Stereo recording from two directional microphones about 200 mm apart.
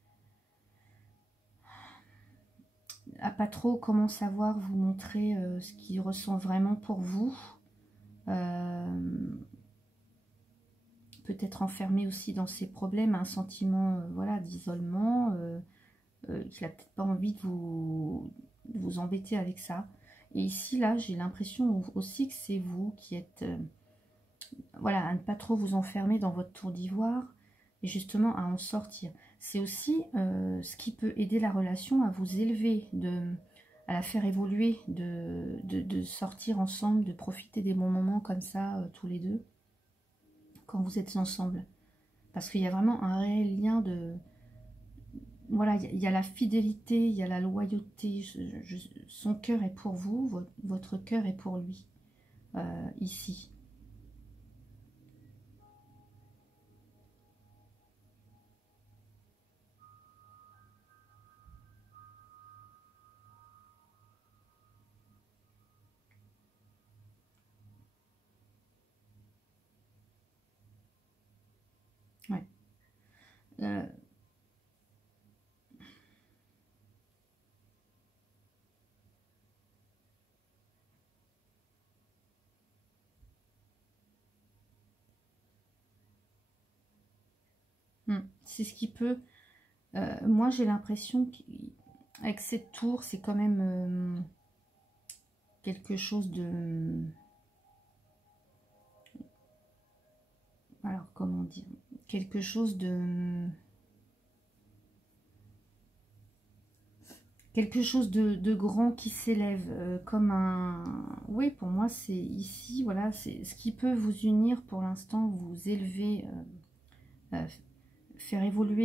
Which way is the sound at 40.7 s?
5° left (ahead or behind).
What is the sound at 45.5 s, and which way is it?
Speech, 5° left (ahead or behind).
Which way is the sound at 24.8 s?
10° left (ahead or behind).